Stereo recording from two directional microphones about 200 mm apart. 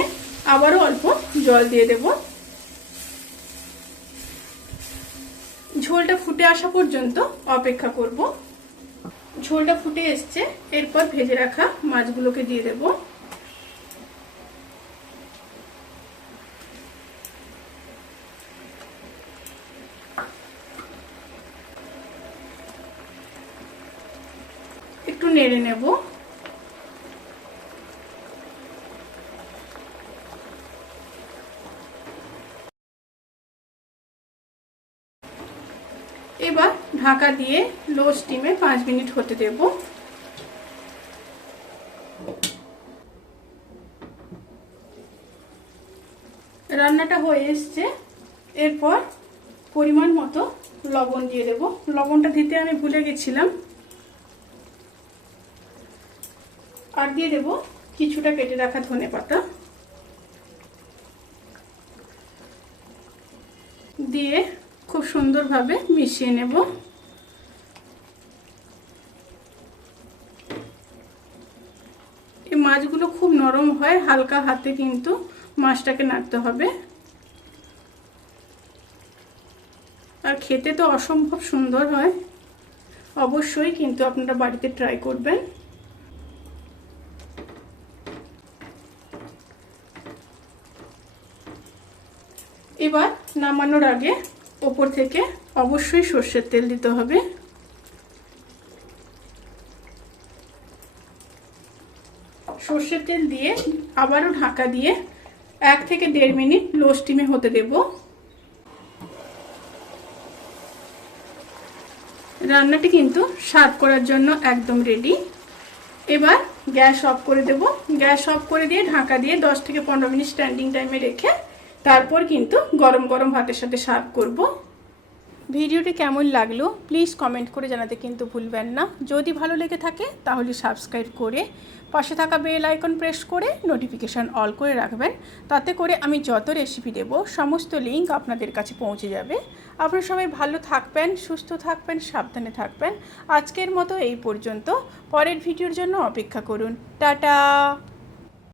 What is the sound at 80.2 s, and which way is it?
Speech, 55° left (ahead or behind).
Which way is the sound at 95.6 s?
55° left (ahead or behind).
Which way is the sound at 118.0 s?
50° left (ahead or behind).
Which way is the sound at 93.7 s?
45° left (ahead or behind).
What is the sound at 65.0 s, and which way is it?
Speech, 55° left (ahead or behind).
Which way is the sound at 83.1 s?
50° left (ahead or behind).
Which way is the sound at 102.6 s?
30° left (ahead or behind).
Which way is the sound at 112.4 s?
50° left (ahead or behind).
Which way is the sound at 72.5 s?
55° left (ahead or behind).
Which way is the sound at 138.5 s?
Centre (ahead or behind).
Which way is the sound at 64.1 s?
45° left (ahead or behind).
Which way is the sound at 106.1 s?
45° left (ahead or behind).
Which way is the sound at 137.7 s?
20° right (ahead or behind).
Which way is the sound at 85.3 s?
45° left (ahead or behind).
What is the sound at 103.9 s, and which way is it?
Speech, 50° left (ahead or behind).